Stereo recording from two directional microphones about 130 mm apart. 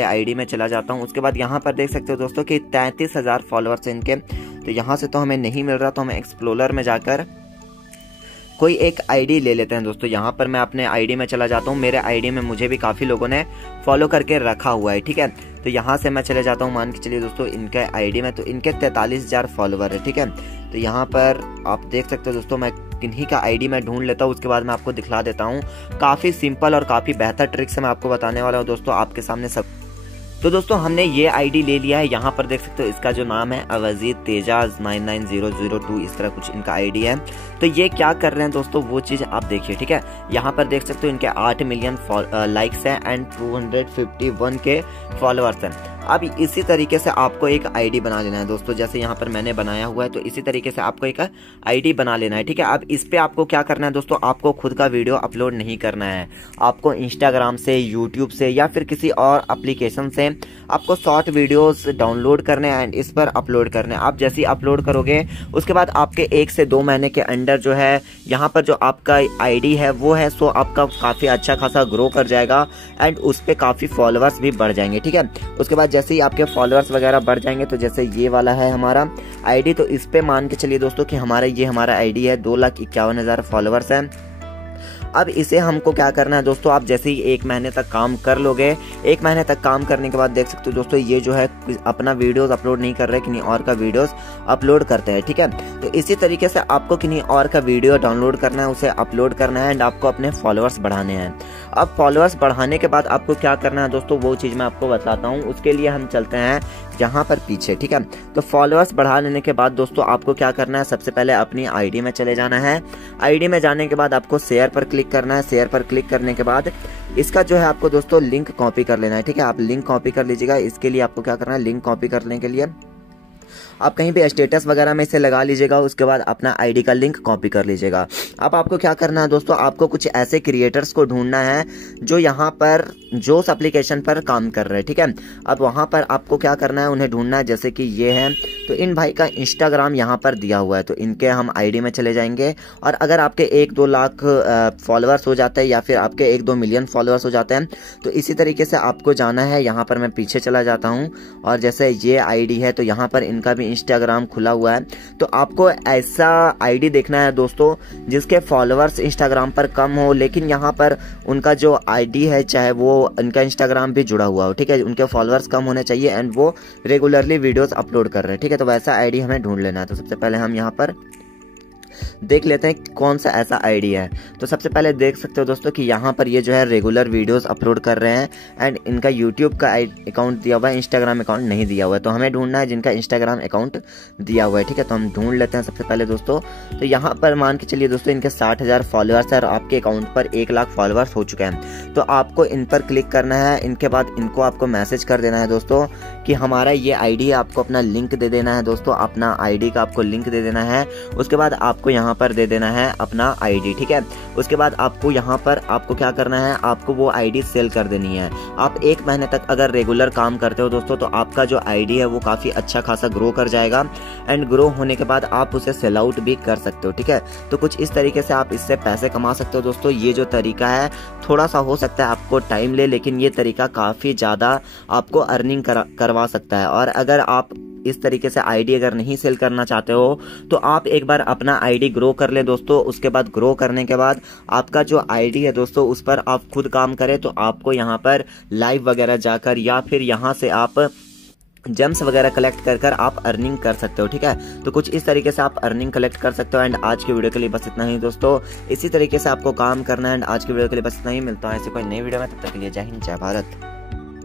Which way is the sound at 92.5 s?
15° left (ahead or behind).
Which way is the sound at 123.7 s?
30° left (ahead or behind).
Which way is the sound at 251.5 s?
Centre (ahead or behind).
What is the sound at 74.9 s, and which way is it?
Speech, 35° left (ahead or behind).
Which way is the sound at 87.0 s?
5° right (ahead or behind).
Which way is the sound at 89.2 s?
15° left (ahead or behind).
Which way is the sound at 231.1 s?
15° left (ahead or behind).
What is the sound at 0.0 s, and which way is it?
Speech, 20° left (ahead or behind).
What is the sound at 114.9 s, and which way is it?
Speech, 30° left (ahead or behind).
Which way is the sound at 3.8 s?
25° left (ahead or behind).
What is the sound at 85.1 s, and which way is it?
Speech, 20° left (ahead or behind).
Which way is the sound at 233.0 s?
15° left (ahead or behind).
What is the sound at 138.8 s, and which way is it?
Speech, 25° left (ahead or behind).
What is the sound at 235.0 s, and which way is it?
Speech, 30° left (ahead or behind).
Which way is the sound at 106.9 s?
25° left (ahead or behind).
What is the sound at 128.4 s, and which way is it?
Speech, 35° left (ahead or behind).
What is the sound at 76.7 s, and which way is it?
Speech, 5° left (ahead or behind).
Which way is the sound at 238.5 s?
30° left (ahead or behind).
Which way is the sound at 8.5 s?
25° left (ahead or behind).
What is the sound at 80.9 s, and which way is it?
Speech, 5° left (ahead or behind).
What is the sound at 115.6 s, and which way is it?
Speech, 30° left (ahead or behind).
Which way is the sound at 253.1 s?
15° left (ahead or behind).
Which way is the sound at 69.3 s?
Centre (ahead or behind).